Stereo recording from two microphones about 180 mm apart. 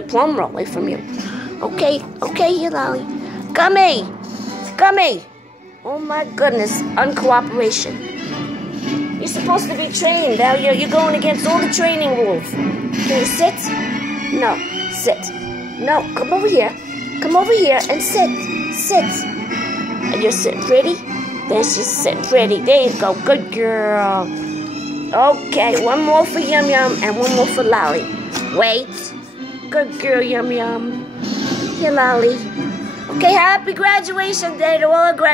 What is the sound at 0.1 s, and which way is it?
A woman's voice, 5° right (ahead or behind).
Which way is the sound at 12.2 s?
50° right (ahead or behind).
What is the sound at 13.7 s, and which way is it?
Music, 45° right (ahead or behind).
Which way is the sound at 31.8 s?
15° right (ahead or behind).